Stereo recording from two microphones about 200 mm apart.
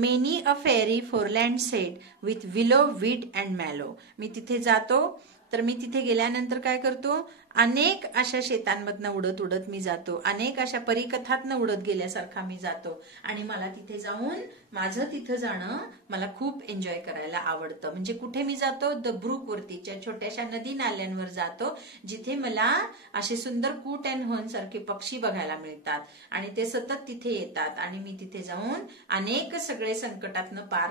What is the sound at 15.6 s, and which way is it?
A woman's voice, 55° right (ahead or behind).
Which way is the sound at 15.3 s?
55° right (ahead or behind).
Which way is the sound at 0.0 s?
55° right (ahead or behind).